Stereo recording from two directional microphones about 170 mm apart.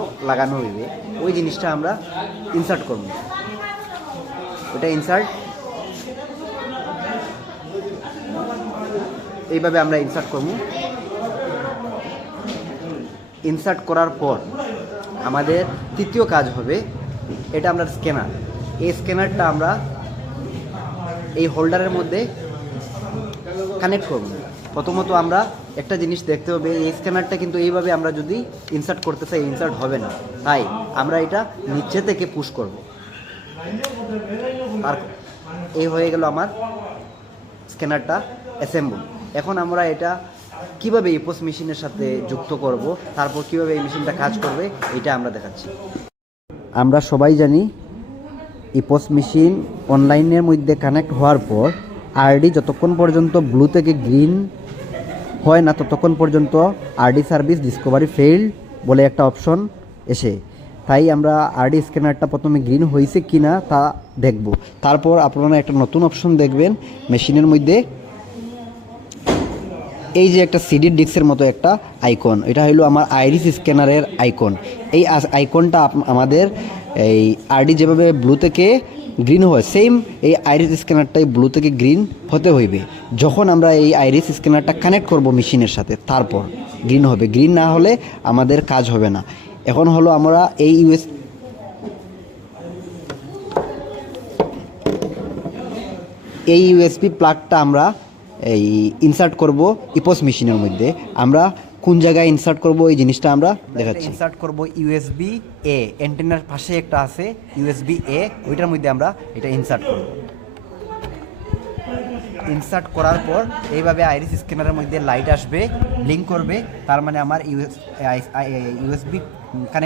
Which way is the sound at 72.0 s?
30° left (ahead or behind).